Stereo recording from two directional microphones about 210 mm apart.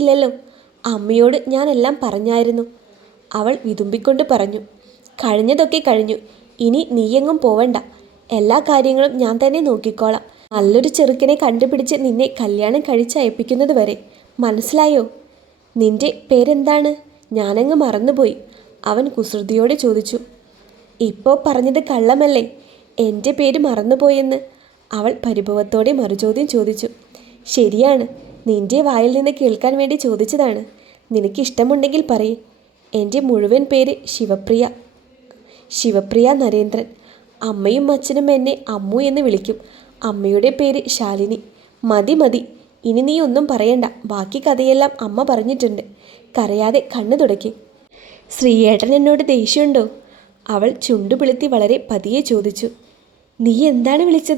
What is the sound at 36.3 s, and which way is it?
A woman's voice, 25° right (ahead or behind).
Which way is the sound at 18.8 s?
25° right (ahead or behind).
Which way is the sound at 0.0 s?
25° right (ahead or behind).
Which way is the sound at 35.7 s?
25° right (ahead or behind).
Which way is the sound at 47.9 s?
35° right (ahead or behind).